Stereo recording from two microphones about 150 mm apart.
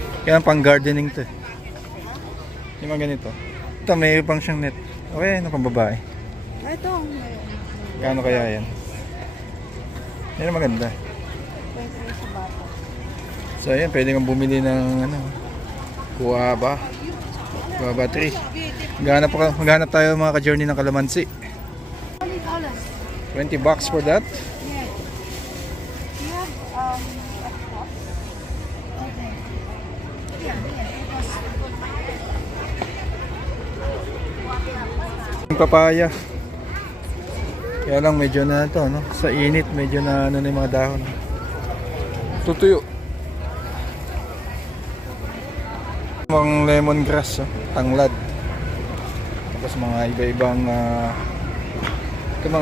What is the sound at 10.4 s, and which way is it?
A man's voice, 10° left (ahead or behind).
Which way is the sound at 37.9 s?
20° left (ahead or behind).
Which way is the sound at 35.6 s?
10° left (ahead or behind).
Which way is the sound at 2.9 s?
5° left (ahead or behind).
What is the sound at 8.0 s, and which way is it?
A man's voice, 10° left (ahead or behind).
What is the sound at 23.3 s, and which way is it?
Speech, centre (ahead or behind).